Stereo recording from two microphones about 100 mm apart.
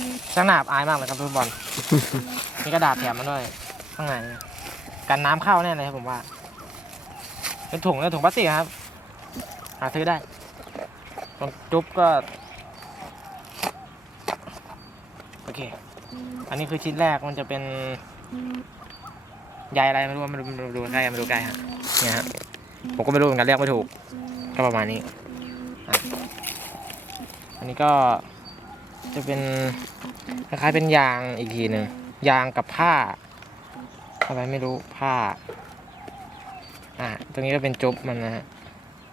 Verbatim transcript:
ช่างหนาบอายมากเลยครับทุกบอลมีกระดาษแถมมาด้วยข้างในกันน้ำเข้าแน่เลยครับผมว่าเป็นถุงนะถุงพลาสติกครับหาซื้อได้ตรงจุ๊บก็โอเคอันนี้คือชิ้นแรกมันจะเป็นใยอะไรไม่รู้มาดูมาดูใกล้มาดูใกล้ฮะเนี่ยฮะผมก็ไม่รู้เหมือนกันเรียกไม่ถูกก็ประมาณนี้อันนี้ก็จะเป็นคล้ายๆเป็นยางอีกทีหนึ่งยางกับผ้าอะไรไม่รู้ผ้าอ่าตรงนี้ก็เป็นจุ๊บมันนะฮะ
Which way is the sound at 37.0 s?
5° right (ahead or behind).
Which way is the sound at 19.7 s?
15° right (ahead or behind).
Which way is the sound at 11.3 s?
15° right (ahead or behind).